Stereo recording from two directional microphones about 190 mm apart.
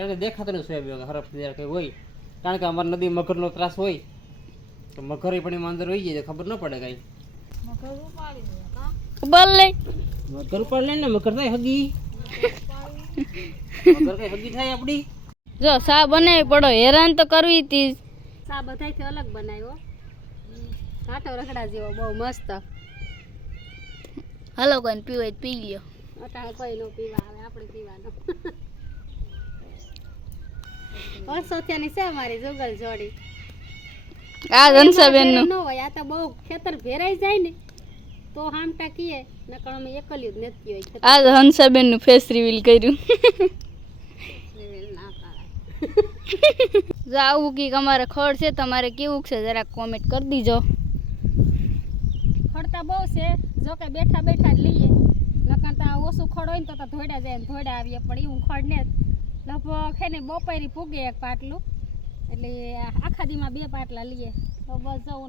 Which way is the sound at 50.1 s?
25° left (ahead or behind).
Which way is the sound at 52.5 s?
20° left (ahead or behind).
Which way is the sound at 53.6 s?
30° left (ahead or behind).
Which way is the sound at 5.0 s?
20° left (ahead or behind).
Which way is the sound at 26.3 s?
15° left (ahead or behind).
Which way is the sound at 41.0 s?
Centre (ahead or behind).